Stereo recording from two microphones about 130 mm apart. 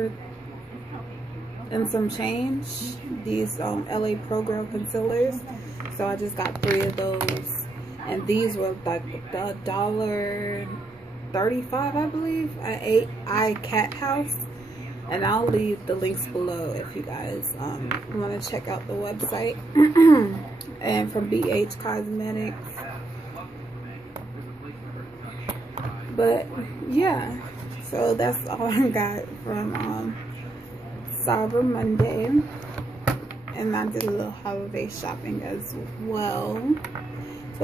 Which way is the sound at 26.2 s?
35° left (ahead or behind).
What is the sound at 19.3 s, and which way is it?
A woman's voice, 25° left (ahead or behind).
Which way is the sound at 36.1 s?
20° left (ahead or behind).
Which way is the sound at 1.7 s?
35° left (ahead or behind).